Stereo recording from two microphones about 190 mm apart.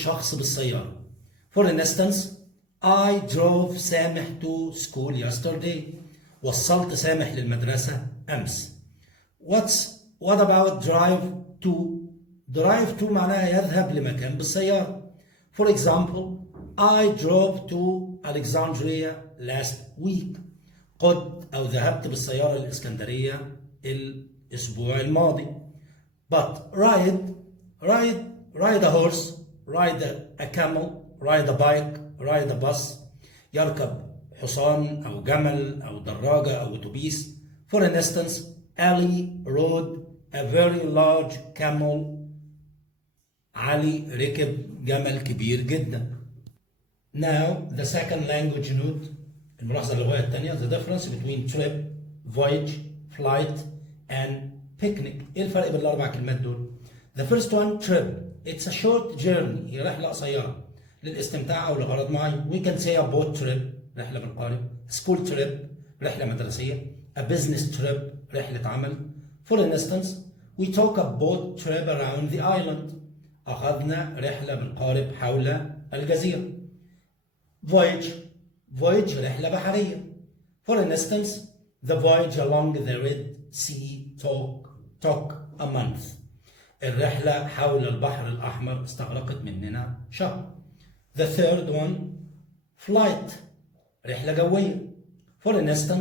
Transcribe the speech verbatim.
شخص بالسيارة. For instance, I drove سامح to school yesterday. وصلت سامح للمدرسة أمس. What's what about drive to? drive to معناها يذهب لمكان بالسيارة. For example, I drove to Alexandria last week. قد أو ذهبت بالسيارة للإسكندرية الأسبوع الماضي. But ride, ride, ride a horse, ride a camel, ride a bike, ride a bus. يركب حصان أو جمل أو دراجة أو أتوبيس. For instance, Ali rode a very large camel. علي ركب جمل كبير جدا. Now the second language note. الملاحظة اللغوية الثانية. The difference between trip, voyage, flight and picnic. إيه الفرق بين الأربع كلمات دول؟ The first one trip. It's a short journey. هي رحلة قصيرة للاستمتاع أو لغرض معين. We can say a boat trip. رحلة بالقارب. School trip. رحلة مدرسية. A business trip. رحلة عمل. For instance, we took a boat trip around the island. أخذنا رحلة بالقارب حول الجزيرة. Voyage. Voyage رحلة بحرية. For instance, the voyage along the Red Sea took, took a month. الرحلة حول البحر الأحمر استغرقت مننا شهر. The third one, flight. رحلة جوية. For instance,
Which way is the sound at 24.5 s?
60° left (ahead or behind).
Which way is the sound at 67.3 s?
65° left (ahead or behind).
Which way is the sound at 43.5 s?
60° left (ahead or behind).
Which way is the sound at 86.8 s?
65° left (ahead or behind).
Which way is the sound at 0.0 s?
60° left (ahead or behind).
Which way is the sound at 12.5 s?
60° left (ahead or behind).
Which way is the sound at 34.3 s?
60° left (ahead or behind).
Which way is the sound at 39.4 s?
60° left (ahead or behind).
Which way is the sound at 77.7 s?
65° left (ahead or behind).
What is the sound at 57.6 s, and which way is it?
A man's voice, 65° left (ahead or behind).